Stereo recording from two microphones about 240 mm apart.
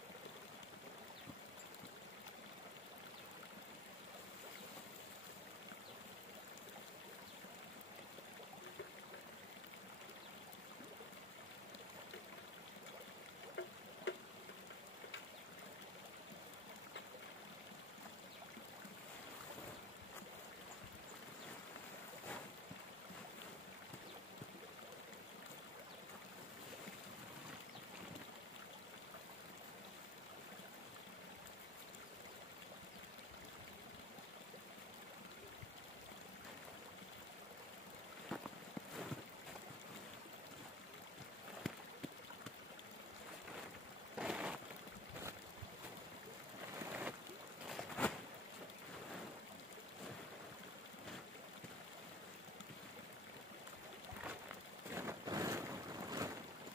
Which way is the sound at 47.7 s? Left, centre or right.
Centre.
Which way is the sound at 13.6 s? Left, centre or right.
Left.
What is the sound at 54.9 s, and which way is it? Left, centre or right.
Boat, centre.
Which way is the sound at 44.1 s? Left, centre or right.
Centre.